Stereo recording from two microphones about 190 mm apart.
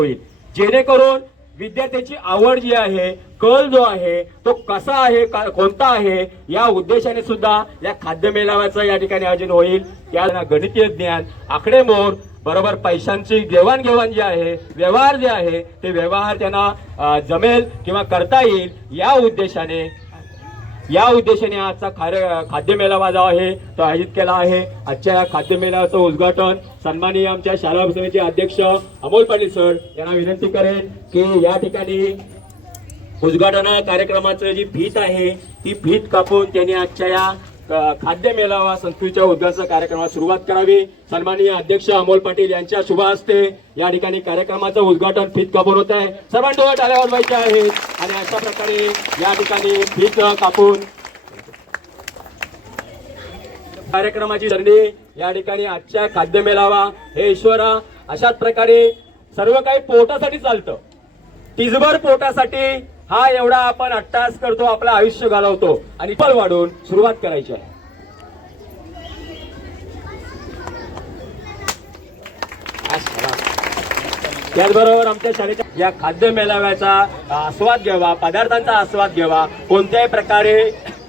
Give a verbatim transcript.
होईल, जेणेकरून विद्यार्थ्याची आवड जी आहे, कल जो आहे तो कसा आहे, कोणता आहे, या उद्देशाने सुद्धा या खाद्य मेळाव्याचं या ठिकाणी आयोजन होईल. या गणितीय ज्ञान, आकडेमोड बरोबर पैशांची देवाणघेवाण जी आहे, व्यवहार जे आहे ते व्यवहार त्यांना जमेल किंवा करता येईल या उद्देशाने या उद्देशाने आजचा खाद्य मेळावा जो आहे तो आयोजित केला आहे. आजच्या या खाद्य मेळाव्याचं उद्घाटन सन्माननीय आमच्या शाळा समितीचे अध्यक्ष अमोल पाटील सर यांना विनंती करेन की या ठिकाणी उद्घाटन कार्यक्रमाचं जी फीत आहे ती फीत कापून त्यांनी आजच्या या खाद्य मेळावा संस्कृतीच्या उद्घाटन कार्यक्रमाला सुरुवात करावी. सन्माननीय अध्यक्ष अमोल पाटील यांच्या शुभ हस्ते या ठिकाणी कार्यक्रमाचं उद्घाटन फीत कापून होत आहे. सर्वांना टाळ्या वाजवायच्या आहेत आणि अशा प्रकारे या ठिकाणी फीत कापून कार्यक्रमाची संधी या ठिकाणी आजच्या खाद्य मेळावा हे ईश्वरा अशाच प्रकारे सर्व काही पोटासाठी चालतं. टिजभर पोटासाठी हा एवढा आपण अट्टास करतो, आपलं आयुष्य घालवतो आणि फळ वाढून सुरुवात करायची आहे. त्याचबरोबर आमच्या शाळेच्या या खाद्य मेळाव्याचा आस्वाद घ्यावा, पदार्थांचा आस्वाद घ्यावा, कोणत्याही प्रकारे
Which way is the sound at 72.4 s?
55° right (ahead or behind).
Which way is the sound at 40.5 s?
25° right (ahead or behind).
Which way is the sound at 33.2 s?
35° left (ahead or behind).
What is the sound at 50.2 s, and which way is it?
Speech, 25° right (ahead or behind).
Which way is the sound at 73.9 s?
45° right (ahead or behind).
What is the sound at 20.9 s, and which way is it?
A man's voice, centre (ahead or behind).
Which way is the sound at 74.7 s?
30° right (ahead or behind).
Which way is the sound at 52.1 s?
15° right (ahead or behind).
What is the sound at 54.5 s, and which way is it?
Speech, 30° right (ahead or behind).